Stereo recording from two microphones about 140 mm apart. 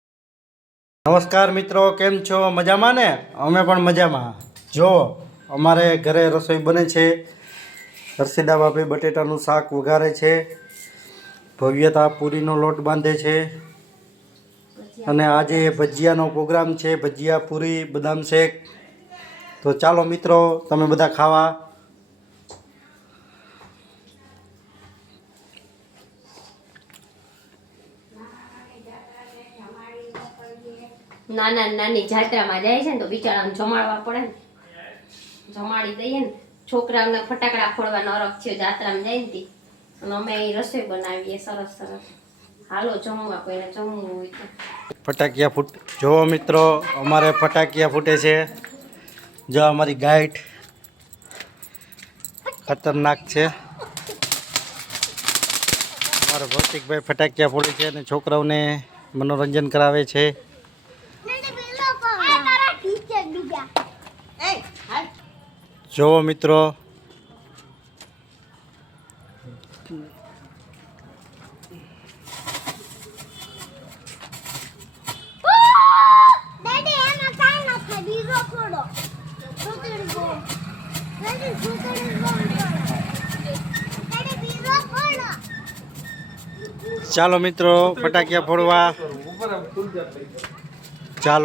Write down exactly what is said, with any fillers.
નમસ્કાર મિત્રો, કેમ છો? મજામાં ને? અમે પણ મજામાં. જો અમારે ઘરે રસોઈ બને છે. હર્ષિદા ભાભી બટેટાનું શાક વઘારે છે, ભવ્યતા પૂરીનો લોટ બાંધે છે, અને આજે ભજીયાનો પ્રોગ્રામ છે. ભજીયા, પૂરી, બદામ શેક. તો ચાલો મિત્રો, તમે બધા ખાવા. નાના નાની જાત્રામાં જાય છે ને તો બિચારાને જમાડવા પડે ને, જમાડી દઈએ ને. છોકરાઓને ફટાકડા ફોડવાનો અરખ છે જાત્રામાં જાય ને, અને અમે એ રસોઈ બનાવીએ સરસ સરસ. હાલો જમવા, કોઈને જમવું હોય તો. ફટાકિયા ફૂટ જો મિત્રો, અમારે ફટાકિયા ફૂટે છે. જો અમારી ગાઈડ ખતરનાક છે. અમારા ભૌતિકભાઈ ફટાકિયા ફોડે છે અને છોકરાઓને મનોરંજન કરાવે છે. જોવો મિત્રો, ચાલો મિત્રો ફટાકિયા ફોડવા ચાલો.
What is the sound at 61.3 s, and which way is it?
Children playing, 5° left (ahead or behind).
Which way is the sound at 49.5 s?
10° left (ahead or behind).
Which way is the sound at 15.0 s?
15° left (ahead or behind).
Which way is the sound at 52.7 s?
Centre (ahead or behind).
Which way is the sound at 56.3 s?
Centre (ahead or behind).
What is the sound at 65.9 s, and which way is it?
Speech, 5° left (ahead or behind).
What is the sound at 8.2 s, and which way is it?
A man's voice, 20° left (ahead or behind).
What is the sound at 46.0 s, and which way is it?
Speech, 5° left (ahead or behind).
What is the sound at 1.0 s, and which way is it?
Speech, 15° left (ahead or behind).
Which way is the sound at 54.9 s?
5° left (ahead or behind).